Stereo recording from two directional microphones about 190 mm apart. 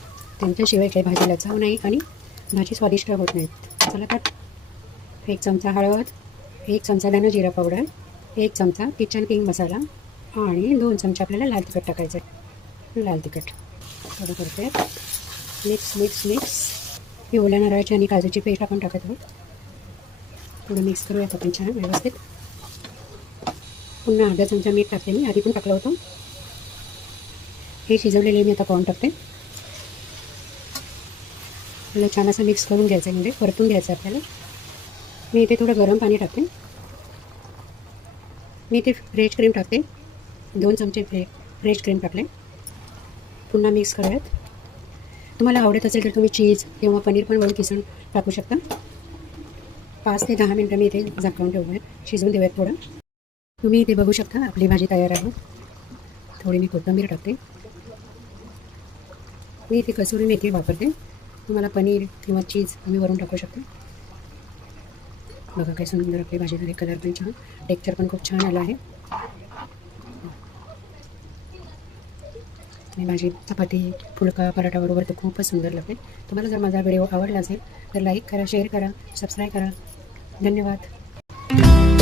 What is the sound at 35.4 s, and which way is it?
Speech, 40° left (ahead or behind).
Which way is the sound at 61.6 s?
50° left (ahead or behind).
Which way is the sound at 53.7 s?
45° left (ahead or behind).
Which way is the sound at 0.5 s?
40° left (ahead or behind).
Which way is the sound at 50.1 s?
45° left (ahead or behind).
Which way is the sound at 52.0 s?
45° left (ahead or behind).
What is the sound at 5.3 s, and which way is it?
Speech, 45° left (ahead or behind).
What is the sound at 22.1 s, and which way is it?
Speech, 35° left (ahead or behind).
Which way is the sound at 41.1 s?
45° left (ahead or behind).